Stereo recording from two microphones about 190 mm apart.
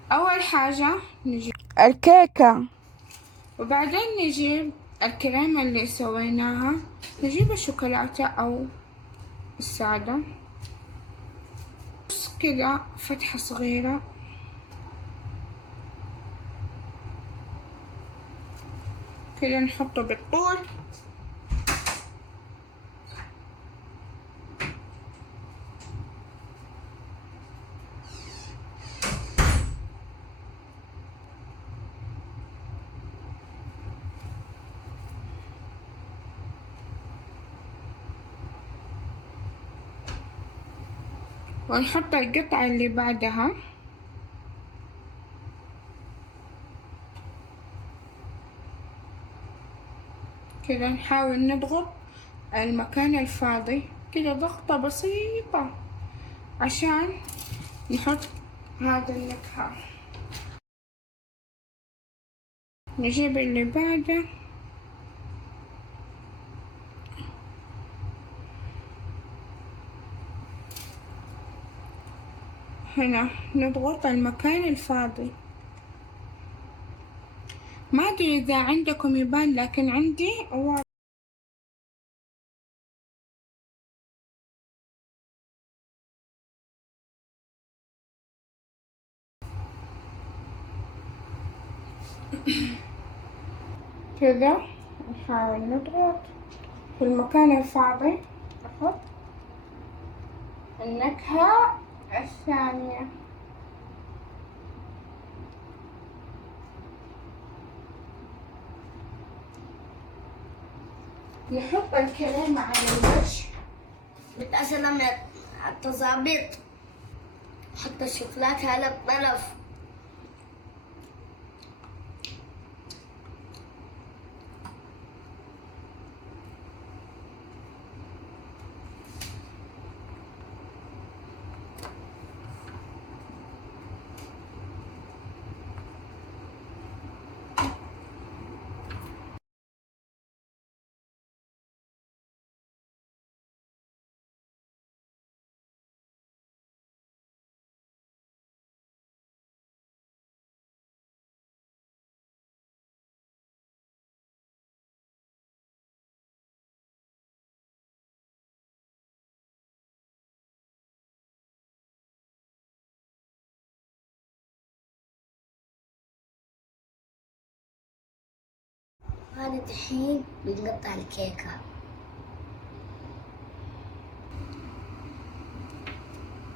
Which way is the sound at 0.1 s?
25° left (ahead or behind).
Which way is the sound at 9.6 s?
30° left (ahead or behind).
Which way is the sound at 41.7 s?
25° left (ahead or behind).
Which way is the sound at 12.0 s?
25° left (ahead or behind).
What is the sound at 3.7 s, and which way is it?
A woman's voice, 25° left (ahead or behind).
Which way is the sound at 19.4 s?
30° left (ahead or behind).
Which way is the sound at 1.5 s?
15° right (ahead or behind).